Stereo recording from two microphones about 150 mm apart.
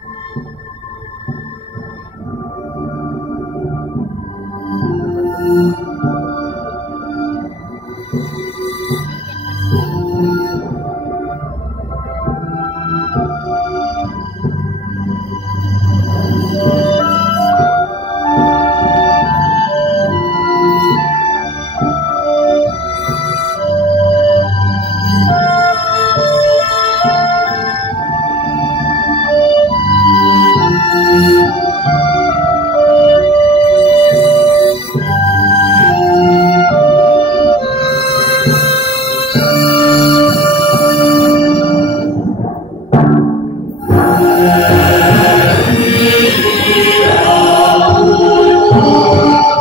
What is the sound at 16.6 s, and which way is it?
Music, 40° left (ahead or behind).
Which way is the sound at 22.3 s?
40° left (ahead or behind).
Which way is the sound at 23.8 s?
40° left (ahead or behind).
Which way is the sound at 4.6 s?
40° left (ahead or behind).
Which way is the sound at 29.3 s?
35° left (ahead or behind).